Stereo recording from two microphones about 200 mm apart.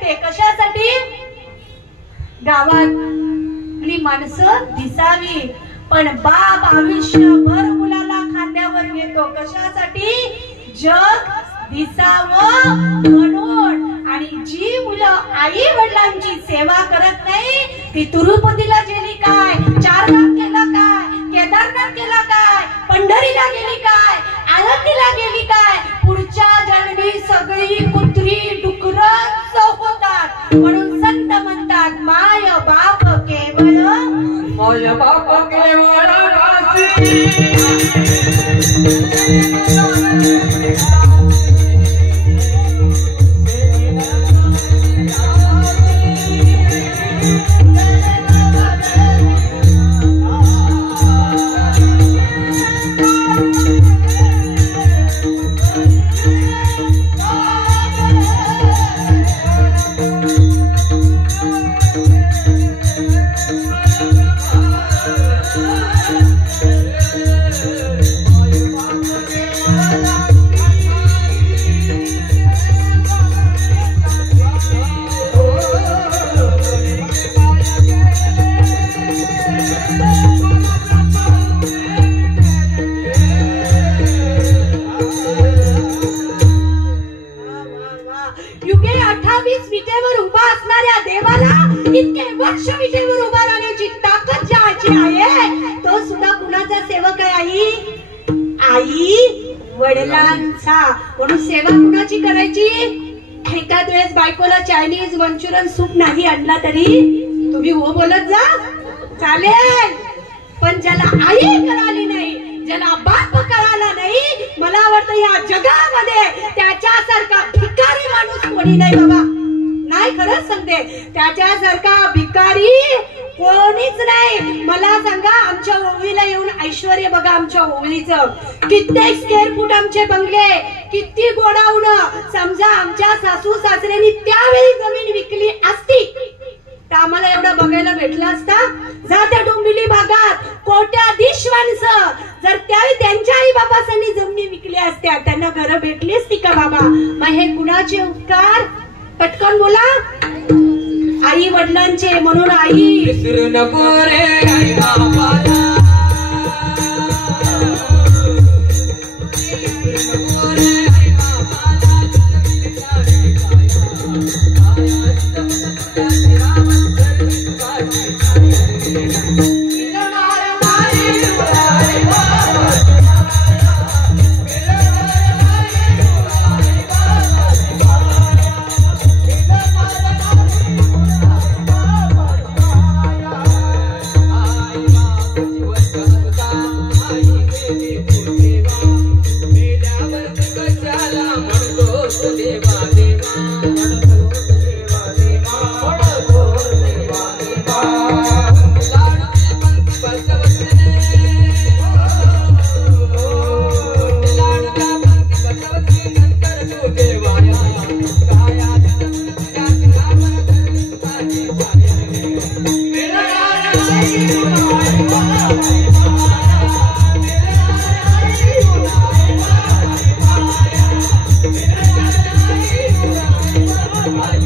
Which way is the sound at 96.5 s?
40° left (ahead or behind).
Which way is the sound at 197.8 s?
Centre (ahead or behind).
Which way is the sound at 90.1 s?
40° left (ahead or behind).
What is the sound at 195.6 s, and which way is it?
Music, 35° right (ahead or behind).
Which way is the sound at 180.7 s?
15° left (ahead or behind).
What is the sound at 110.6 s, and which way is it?
A woman's voice, 40° left (ahead or behind).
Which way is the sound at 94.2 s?
40° left (ahead or behind).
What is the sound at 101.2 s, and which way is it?
A woman's voice, 40° left (ahead or behind).